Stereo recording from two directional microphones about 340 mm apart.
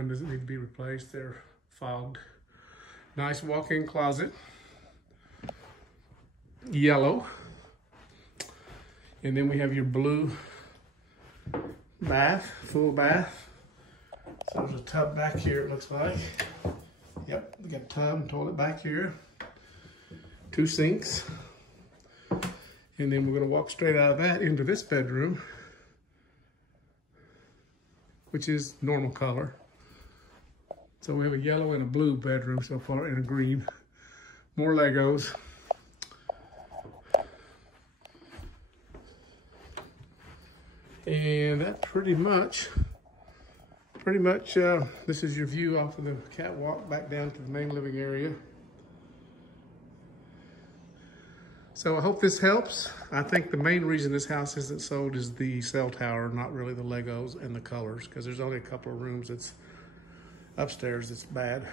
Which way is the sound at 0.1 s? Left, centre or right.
Centre.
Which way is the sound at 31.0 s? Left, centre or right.
Centre.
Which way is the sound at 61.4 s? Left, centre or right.
Centre.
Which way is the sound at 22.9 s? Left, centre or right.
Centre.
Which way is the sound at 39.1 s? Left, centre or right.
Centre.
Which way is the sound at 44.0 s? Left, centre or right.
Centre.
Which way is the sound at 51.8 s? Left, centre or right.
Centre.